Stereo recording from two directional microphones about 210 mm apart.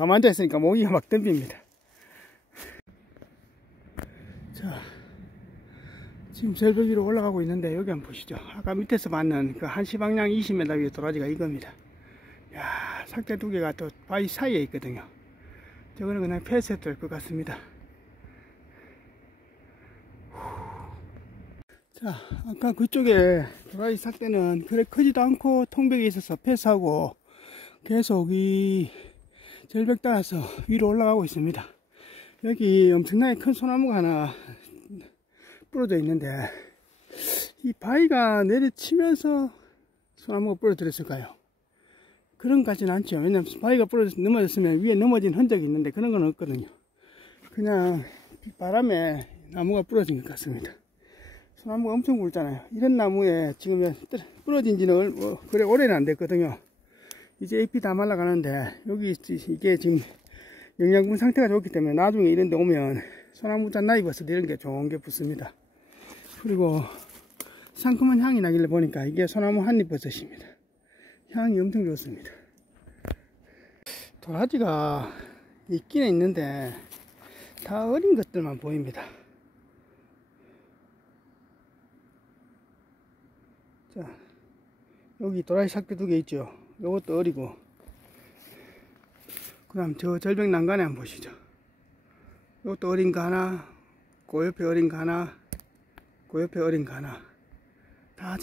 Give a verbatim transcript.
가만히 앉아있으니까 모기가 막 덤빕니다. 자, 지금 절벽 위로 올라가고 있는데 여기 한번 보시죠. 아까 밑에서 봤는 그 한시 방향 이십 미터 위에 도라지가 이겁니다. 야, 삭대 두 개가 또 바위 사이에 있거든요. 저거는 그냥 폐쇄도 될 것 같습니다. 자, 아까 그쪽에 도라지 삭대는 그래 크지도 않고 통벽에 있어서 폐쇄하고 계속 이 절벽 따라서 위로 올라가고 있습니다. 여기 엄청나게 큰 소나무가 하나 부러져 있는데 이 바위가 내려치면서 소나무가 부러뜨렸을까요? 그런 것 같지는 않죠. 왜냐면 바위가 부러져서 넘어졌으면 위에 넘어진 흔적이 있는데 그런 건 없거든요. 그냥 바람에 나무가 부러진 것 같습니다. 소나무가 엄청 굵잖아요. 이런 나무에 지금 부러진 지는 뭐 그래 오래는 안 됐거든요. 이제 잎이 다 말라가는데 여기 이게 지금 영양분 상태가 좋기 때문에 나중에 이런 데 오면 소나무 잣나이 버섯 이런 게 좋은 게 붙습니다. 그리고 상큼한 향이 나길래 보니까 이게 소나무 한잎버섯입니다. 향이 엄청 좋습니다. 도라지가 있기는 있는데 다 어린 것들만 보입니다. 자, 여기 도라지 삭대 두 개 있죠. 요것도 어리고, 그 다음 저 절벽 난간에 한번 보시죠. 요것도 어린 거 하나, 그 옆에 어린 거 하나, 그 옆에 어린 거 하나.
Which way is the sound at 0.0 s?
20° left (ahead or behind).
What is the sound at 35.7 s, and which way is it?
Speech, 10° left (ahead or behind).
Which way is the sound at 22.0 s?
25° left (ahead or behind).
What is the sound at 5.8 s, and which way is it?
Speech, 20° left (ahead or behind).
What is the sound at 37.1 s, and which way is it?
Speech, 30° left (ahead or behind).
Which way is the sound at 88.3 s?
15° left (ahead or behind).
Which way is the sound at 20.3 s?
5° left (ahead or behind).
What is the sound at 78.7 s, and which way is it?
Speech, centre (ahead or behind).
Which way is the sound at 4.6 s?
20° left (ahead or behind).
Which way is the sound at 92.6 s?
5° right (ahead or behind).